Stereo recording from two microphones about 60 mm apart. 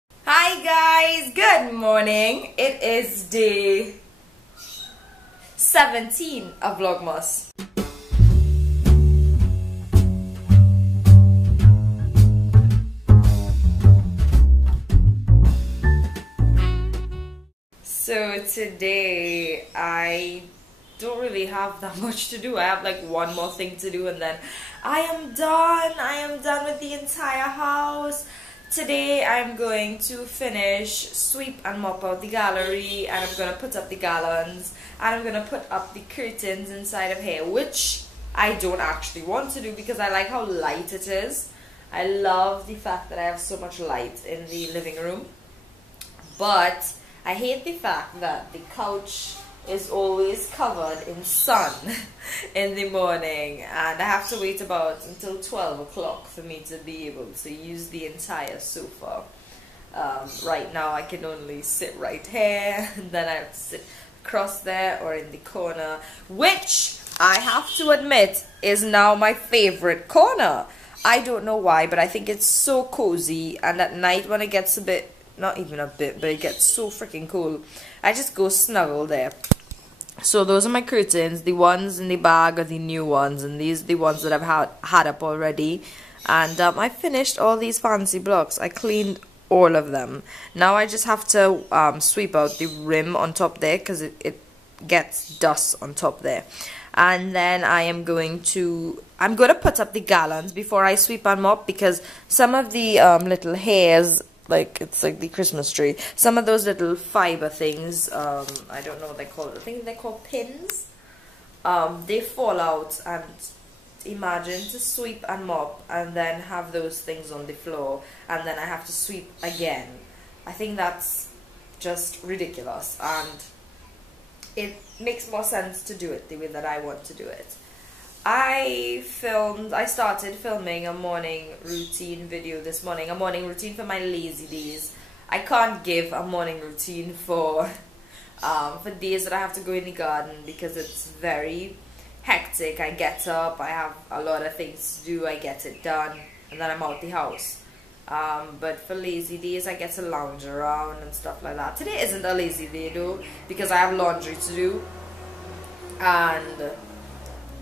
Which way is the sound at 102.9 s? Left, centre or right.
Centre.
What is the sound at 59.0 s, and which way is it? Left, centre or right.
Speech, left.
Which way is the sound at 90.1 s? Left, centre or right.
Centre.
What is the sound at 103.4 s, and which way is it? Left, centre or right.
Speech, centre.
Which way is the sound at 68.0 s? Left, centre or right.
Centre.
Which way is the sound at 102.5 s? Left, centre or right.
Right.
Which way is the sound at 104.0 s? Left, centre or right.
Right.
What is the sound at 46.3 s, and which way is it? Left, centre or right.
Speech, centre.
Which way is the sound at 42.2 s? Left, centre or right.
Centre.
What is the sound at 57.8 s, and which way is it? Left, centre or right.
Speech, centre.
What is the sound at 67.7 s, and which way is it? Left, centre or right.
A woman's voice, left.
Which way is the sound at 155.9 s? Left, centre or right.
Centre.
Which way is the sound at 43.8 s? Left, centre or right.
Centre.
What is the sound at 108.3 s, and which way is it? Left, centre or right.
Speech, centre.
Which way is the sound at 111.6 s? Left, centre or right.
Centre.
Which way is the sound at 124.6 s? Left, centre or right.
Centre.